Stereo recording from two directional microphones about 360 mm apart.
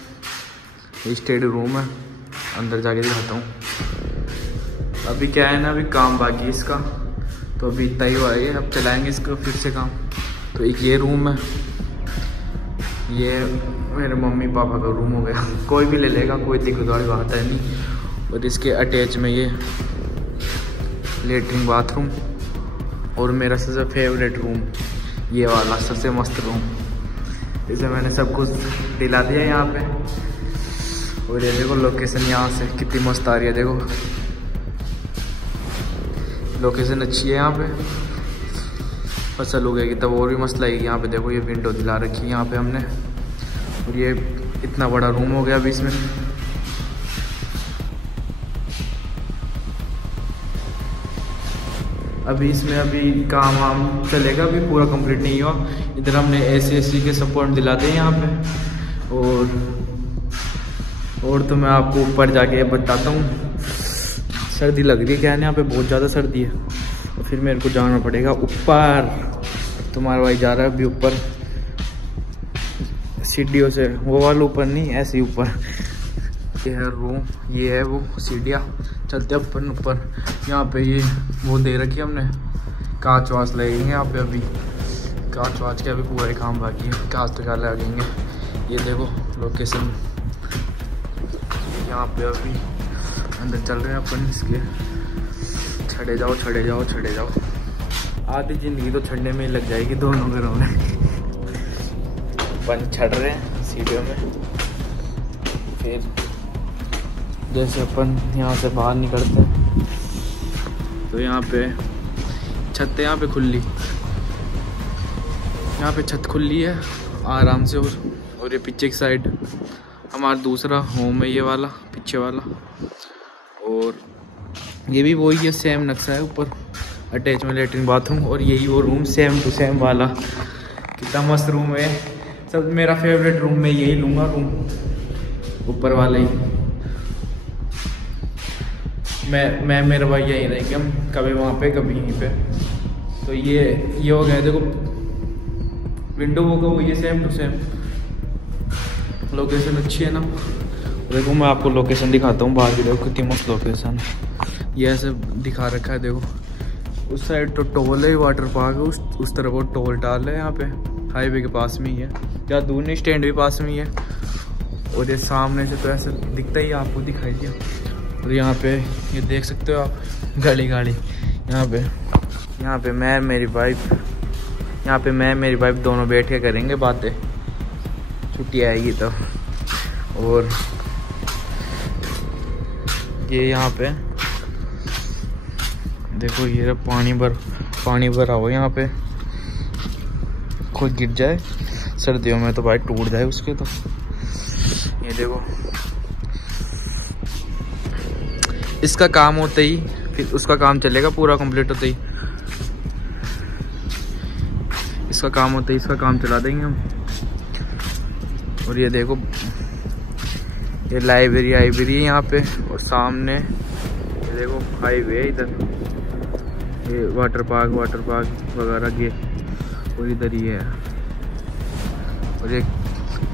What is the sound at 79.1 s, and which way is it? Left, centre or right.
Speech, centre.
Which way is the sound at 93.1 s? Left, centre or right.
Centre.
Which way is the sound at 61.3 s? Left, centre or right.
Centre.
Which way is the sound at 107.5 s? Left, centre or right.
Centre.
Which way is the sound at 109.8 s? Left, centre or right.
Centre.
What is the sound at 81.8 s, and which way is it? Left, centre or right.
Speech, centre.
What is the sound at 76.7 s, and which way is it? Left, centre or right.
Speech, centre.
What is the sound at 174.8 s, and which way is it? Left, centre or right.
Speech, centre.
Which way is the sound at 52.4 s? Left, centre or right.
Centre.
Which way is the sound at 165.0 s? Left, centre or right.
Centre.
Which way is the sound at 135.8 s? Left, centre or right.
Centre.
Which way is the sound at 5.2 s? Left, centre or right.
Centre.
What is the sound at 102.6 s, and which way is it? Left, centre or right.
Speech, centre.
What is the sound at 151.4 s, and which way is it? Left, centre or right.
Speech, centre.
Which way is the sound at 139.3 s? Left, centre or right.
Centre.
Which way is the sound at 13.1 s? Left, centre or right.
Centre.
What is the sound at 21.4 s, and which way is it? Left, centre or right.
A man's voice, centre.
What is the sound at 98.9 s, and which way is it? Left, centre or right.
Speech, centre.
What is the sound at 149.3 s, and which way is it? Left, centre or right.
Speech, centre.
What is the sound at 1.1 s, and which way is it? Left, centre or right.
A man's voice, centre.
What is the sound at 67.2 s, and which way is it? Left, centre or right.
Speech, centre.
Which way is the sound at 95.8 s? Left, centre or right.
Centre.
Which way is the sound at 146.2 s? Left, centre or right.
Centre.